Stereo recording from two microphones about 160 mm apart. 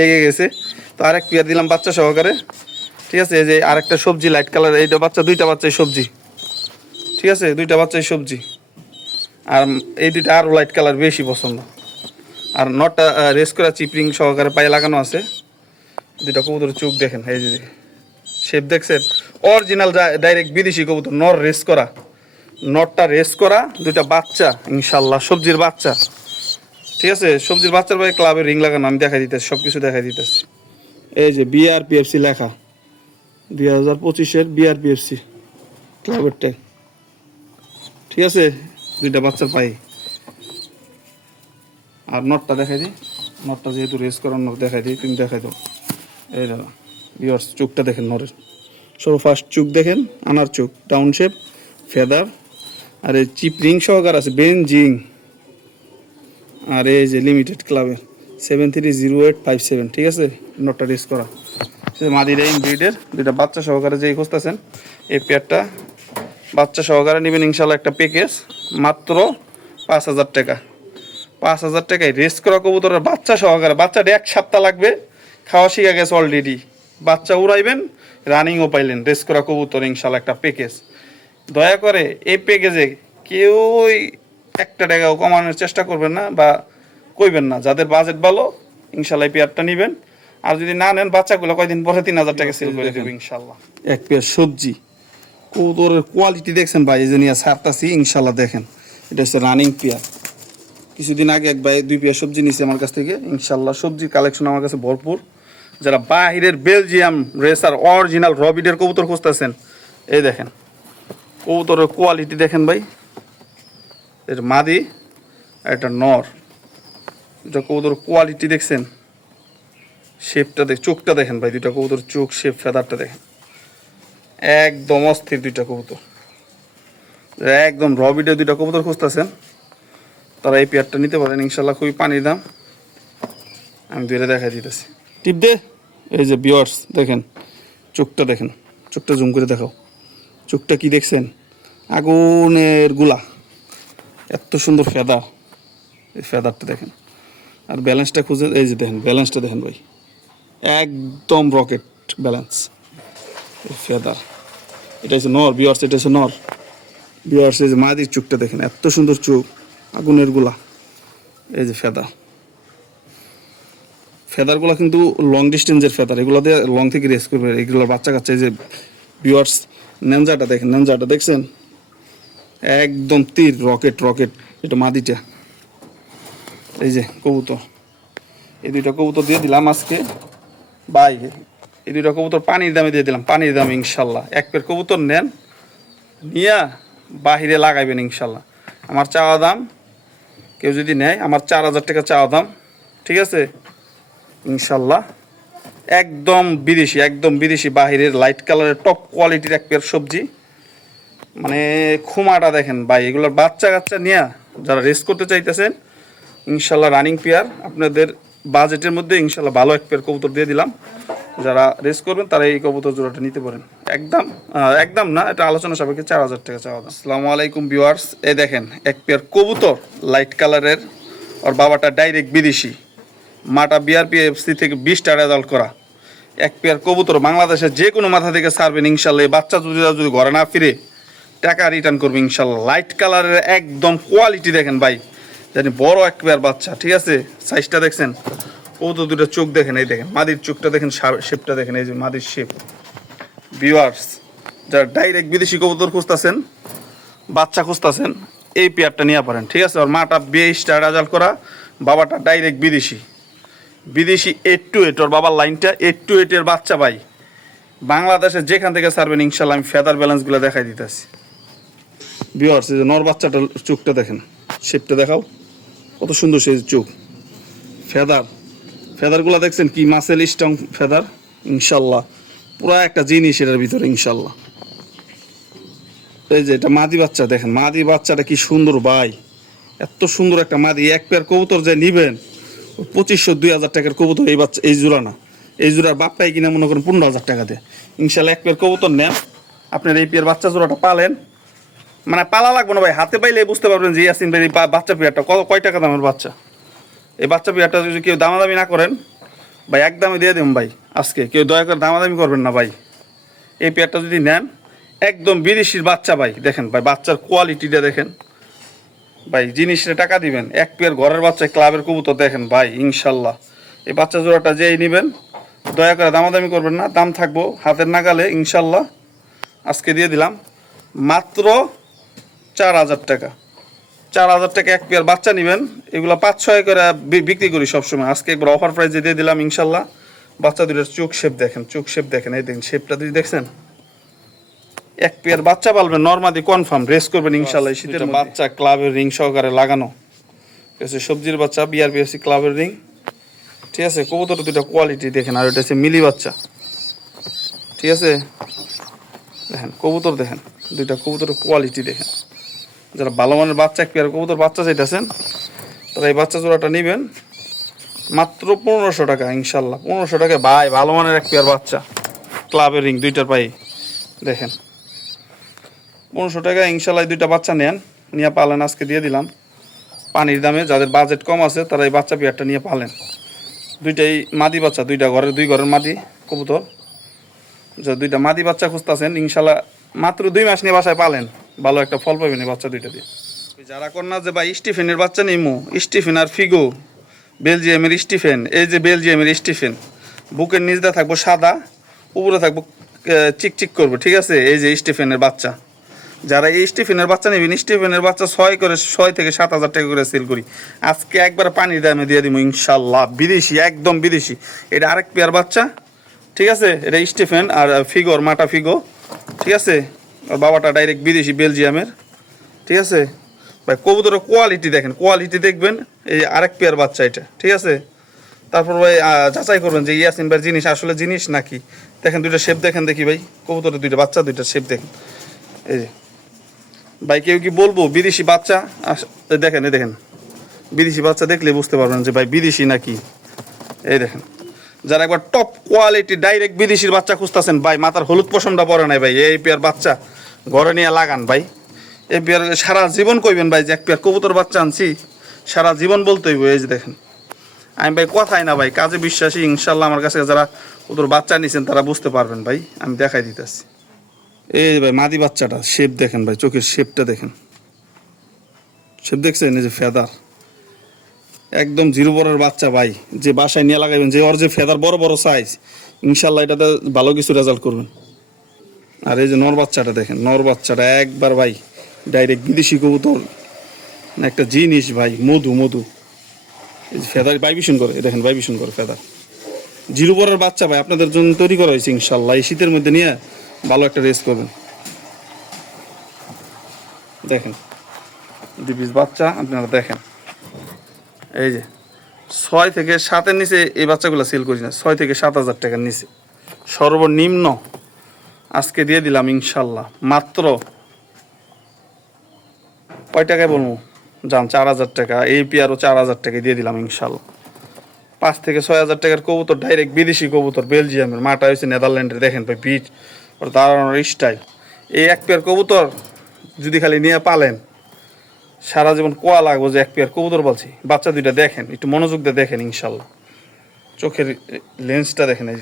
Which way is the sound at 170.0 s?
80° right.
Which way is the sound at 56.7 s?
55° right (ahead or behind).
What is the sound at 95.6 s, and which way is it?
A man's voice, 65° right (ahead or behind).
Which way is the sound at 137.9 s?
70° right (ahead or behind).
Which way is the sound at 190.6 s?
5° right (ahead or behind).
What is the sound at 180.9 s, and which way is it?
A man's voice, 25° right (ahead or behind).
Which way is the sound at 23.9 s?
10° right (ahead or behind).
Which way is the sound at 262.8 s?
75° right (ahead or behind).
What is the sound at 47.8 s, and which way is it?
Speech, 70° right (ahead or behind).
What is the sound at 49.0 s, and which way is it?
Speech, 45° right (ahead or behind).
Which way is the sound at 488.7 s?
25° right (ahead or behind).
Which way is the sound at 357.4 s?
15° right (ahead or behind).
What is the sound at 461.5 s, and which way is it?
A man's voice, 75° right (ahead or behind).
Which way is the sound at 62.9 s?
25° right (ahead or behind).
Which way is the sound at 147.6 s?
65° right (ahead or behind).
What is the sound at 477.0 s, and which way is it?
A man's voice, 75° right (ahead or behind).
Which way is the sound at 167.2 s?
85° right.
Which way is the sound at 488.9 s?
10° right (ahead or behind).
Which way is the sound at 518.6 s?
10° right (ahead or behind).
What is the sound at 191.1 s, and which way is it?
Speech, 5° right (ahead or behind).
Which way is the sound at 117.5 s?
Centre (ahead or behind).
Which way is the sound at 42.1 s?
70° right (ahead or behind).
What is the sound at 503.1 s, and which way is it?
A man's voice, 10° right (ahead or behind).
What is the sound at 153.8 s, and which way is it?
A man's voice, 50° right (ahead or behind).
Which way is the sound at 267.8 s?
75° right (ahead or behind).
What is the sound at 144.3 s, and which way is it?
Speech, 90° right.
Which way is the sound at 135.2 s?
60° right (ahead or behind).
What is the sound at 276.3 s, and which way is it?
A man's voice, 65° right (ahead or behind).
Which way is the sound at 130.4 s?
10° right (ahead or behind).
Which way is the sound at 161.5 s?
90° right.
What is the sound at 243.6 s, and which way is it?
A man's voice, 5° right (ahead or behind).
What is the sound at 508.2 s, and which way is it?
A man's voice, 10° right (ahead or behind).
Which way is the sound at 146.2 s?
90° right.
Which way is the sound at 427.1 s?
5° right (ahead or behind).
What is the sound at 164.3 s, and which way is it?
Speech, 75° right (ahead or behind).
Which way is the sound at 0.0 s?
10° right (ahead or behind).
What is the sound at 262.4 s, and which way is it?
Speech, 75° right (ahead or behind).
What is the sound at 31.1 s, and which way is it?
A man's voice, 45° right (ahead or behind).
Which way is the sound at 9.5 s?
10° right (ahead or behind).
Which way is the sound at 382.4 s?
5° right (ahead or behind).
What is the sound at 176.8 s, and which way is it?
A man's voice, 80° right.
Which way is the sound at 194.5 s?
20° right (ahead or behind).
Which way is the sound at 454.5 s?
80° right.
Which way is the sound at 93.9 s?
70° right (ahead or behind).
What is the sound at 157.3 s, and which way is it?
Speech, 60° right (ahead or behind).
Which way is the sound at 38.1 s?
45° right (ahead or behind).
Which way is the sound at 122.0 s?
5° right (ahead or behind).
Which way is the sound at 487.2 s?
55° right (ahead or behind).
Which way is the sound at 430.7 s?
20° right (ahead or behind).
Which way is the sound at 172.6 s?
70° right (ahead or behind).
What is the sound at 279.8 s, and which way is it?
Speech, 70° right (ahead or behind).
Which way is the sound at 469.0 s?
80° right.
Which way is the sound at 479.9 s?
75° right (ahead or behind).